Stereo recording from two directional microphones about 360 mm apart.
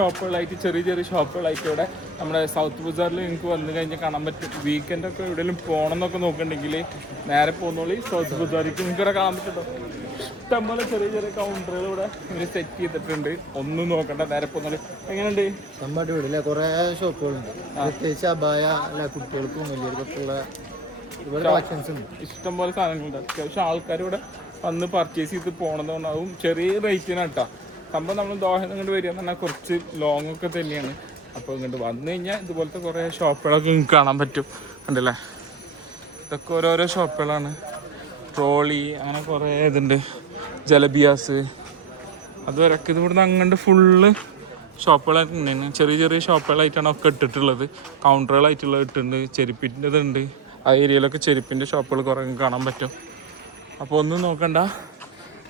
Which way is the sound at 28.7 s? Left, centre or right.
Centre.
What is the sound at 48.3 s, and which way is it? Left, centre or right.
Speech, right.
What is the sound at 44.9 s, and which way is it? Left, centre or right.
Speech, centre.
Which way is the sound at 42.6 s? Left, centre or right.
Right.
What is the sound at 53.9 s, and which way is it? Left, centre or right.
A man's voice, centre.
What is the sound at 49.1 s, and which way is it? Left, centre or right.
A man's voice, right.